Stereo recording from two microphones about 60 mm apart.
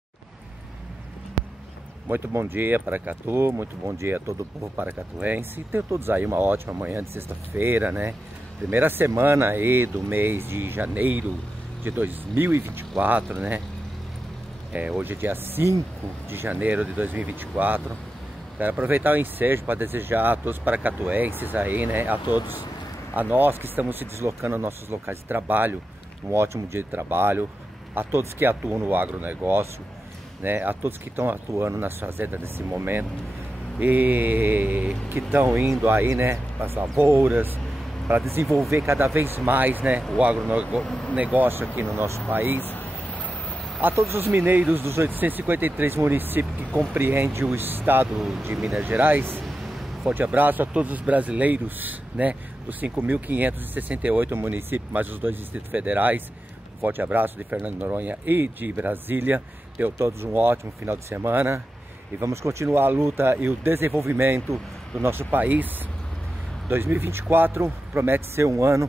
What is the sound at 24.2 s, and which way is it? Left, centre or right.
Speech, right.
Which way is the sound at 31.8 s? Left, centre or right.
Right.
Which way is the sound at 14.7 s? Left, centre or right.
Right.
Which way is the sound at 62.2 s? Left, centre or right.
Right.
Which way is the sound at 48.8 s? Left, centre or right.
Right.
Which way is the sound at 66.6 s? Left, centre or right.
Right.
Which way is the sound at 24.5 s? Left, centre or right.
Right.